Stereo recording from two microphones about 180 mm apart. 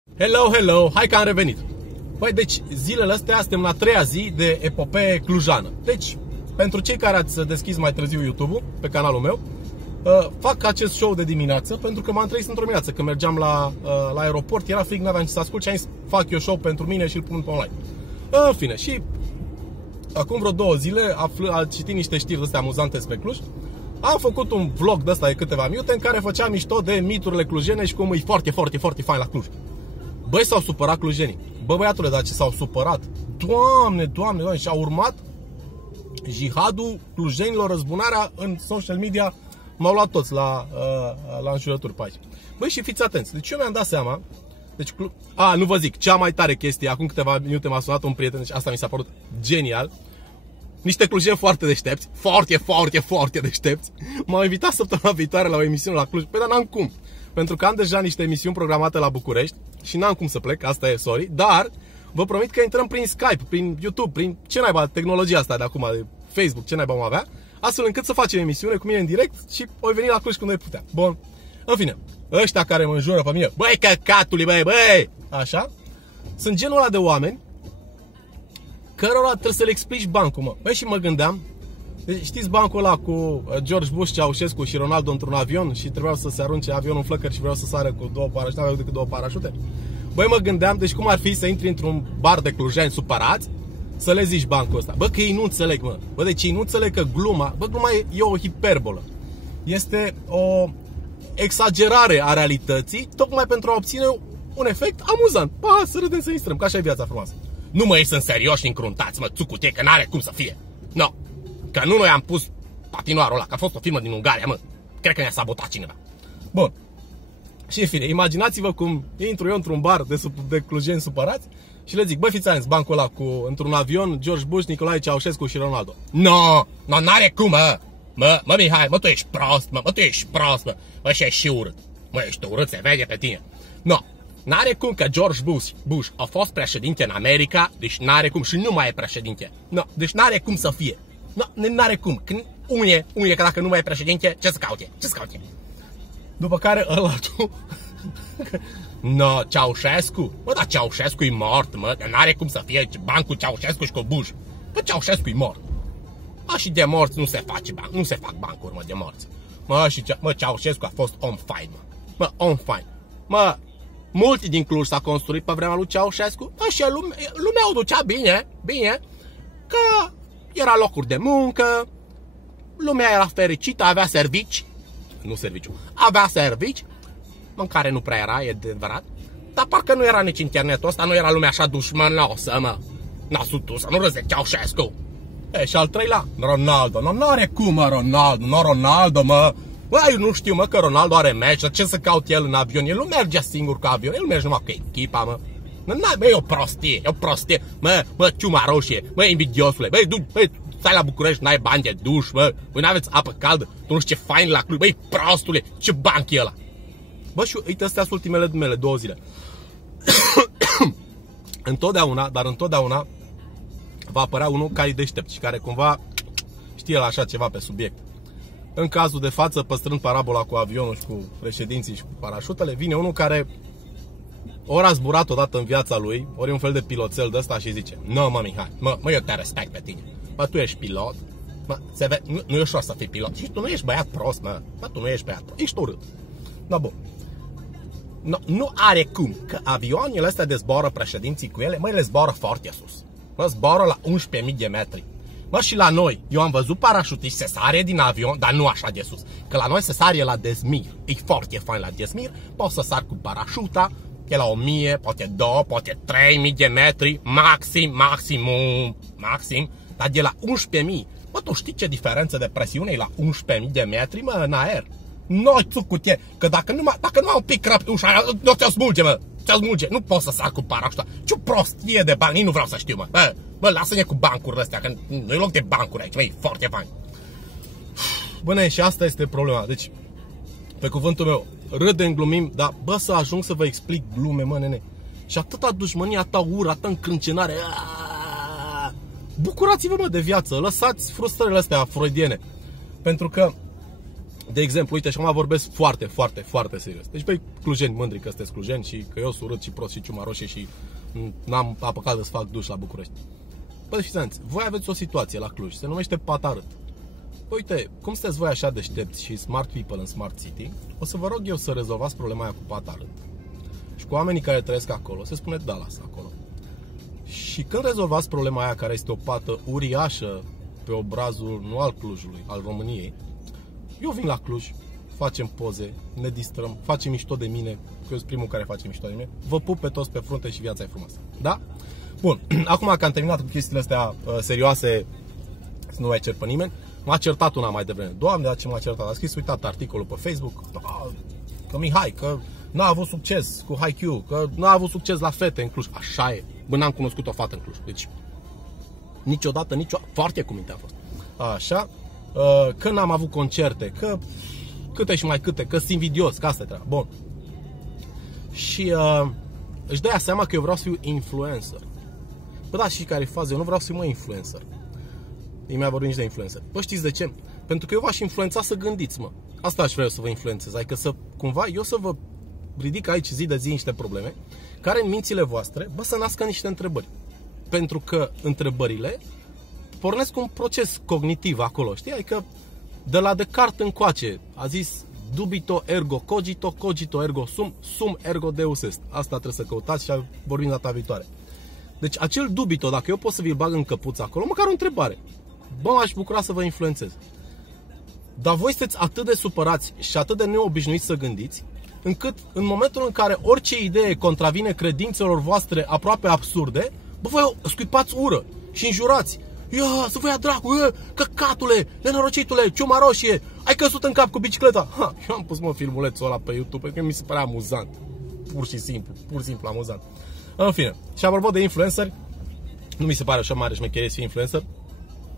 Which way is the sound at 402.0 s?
10° right (ahead or behind).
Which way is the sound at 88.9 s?
10° right (ahead or behind).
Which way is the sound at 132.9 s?
10° right (ahead or behind).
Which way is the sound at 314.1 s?
10° right (ahead or behind).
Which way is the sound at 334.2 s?
15° right (ahead or behind).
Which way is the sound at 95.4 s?
10° right (ahead or behind).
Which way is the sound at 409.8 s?
10° right (ahead or behind).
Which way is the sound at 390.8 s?
20° right (ahead or behind).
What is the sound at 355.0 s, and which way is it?
Speech, 10° right (ahead or behind).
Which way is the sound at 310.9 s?
10° right (ahead or behind).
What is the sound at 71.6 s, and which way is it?
Speech, 10° right (ahead or behind).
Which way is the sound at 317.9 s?
10° right (ahead or behind).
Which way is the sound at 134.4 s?
10° right (ahead or behind).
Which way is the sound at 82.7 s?
10° right (ahead or behind).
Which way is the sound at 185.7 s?
10° right (ahead or behind).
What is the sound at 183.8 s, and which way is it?
Speech, 15° right (ahead or behind).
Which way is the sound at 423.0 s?
10° right (ahead or behind).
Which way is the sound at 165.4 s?
5° right (ahead or behind).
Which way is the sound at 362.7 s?
10° right (ahead or behind).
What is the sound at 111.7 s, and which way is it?
Speech, 10° right (ahead or behind).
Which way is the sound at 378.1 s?
10° right (ahead or behind).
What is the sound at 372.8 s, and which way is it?
Speech, 10° right (ahead or behind).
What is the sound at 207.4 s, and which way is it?
Speech, 15° right (ahead or behind).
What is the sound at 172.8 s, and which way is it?
Speech, 5° right (ahead or behind).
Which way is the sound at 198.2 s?
10° right (ahead or behind).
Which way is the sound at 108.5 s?
10° right (ahead or behind).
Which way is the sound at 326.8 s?
10° right (ahead or behind).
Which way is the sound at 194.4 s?
10° right (ahead or behind).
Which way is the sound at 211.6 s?
5° right (ahead or behind).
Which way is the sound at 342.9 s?
15° right (ahead or behind).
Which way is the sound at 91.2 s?
10° right (ahead or behind).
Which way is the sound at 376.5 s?
10° right (ahead or behind).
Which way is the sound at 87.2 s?
30° left (ahead or behind).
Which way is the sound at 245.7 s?
5° right (ahead or behind).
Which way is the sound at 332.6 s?
10° right (ahead or behind).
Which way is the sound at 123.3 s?
10° right (ahead or behind).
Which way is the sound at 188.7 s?
15° right (ahead or behind).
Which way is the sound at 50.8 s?
5° right (ahead or behind).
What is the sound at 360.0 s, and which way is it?
Speech, 10° right (ahead or behind).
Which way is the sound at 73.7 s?
10° right (ahead or behind).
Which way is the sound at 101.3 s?
15° right (ahead or behind).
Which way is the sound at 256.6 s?
10° right (ahead or behind).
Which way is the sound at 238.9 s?
15° right (ahead or behind).